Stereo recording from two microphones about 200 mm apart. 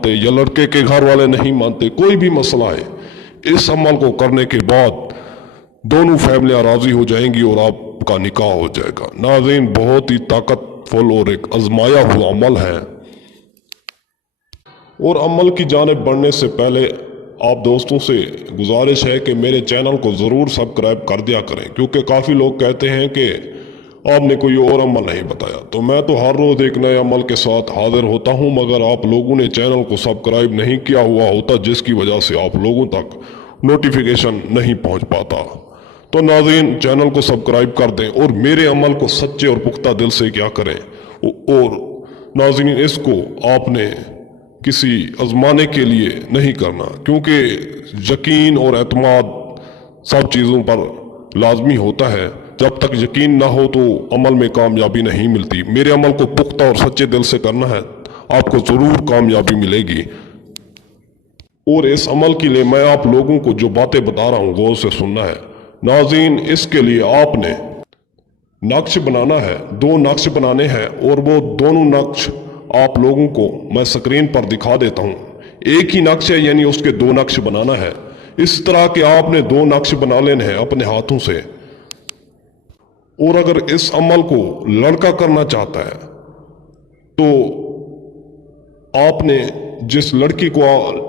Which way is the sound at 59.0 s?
65° left (ahead or behind).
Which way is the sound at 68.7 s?
50° left (ahead or behind).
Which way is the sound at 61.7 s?
45° left (ahead or behind).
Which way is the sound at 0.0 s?
65° left (ahead or behind).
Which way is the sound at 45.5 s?
65° left (ahead or behind).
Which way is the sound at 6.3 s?
70° left (ahead or behind).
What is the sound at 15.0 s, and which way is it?
A man's voice, 40° left (ahead or behind).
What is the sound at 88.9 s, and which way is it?
A man's voice, 55° left (ahead or behind).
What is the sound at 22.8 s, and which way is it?
A man's voice, 55° left (ahead or behind).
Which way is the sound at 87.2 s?
60° left (ahead or behind).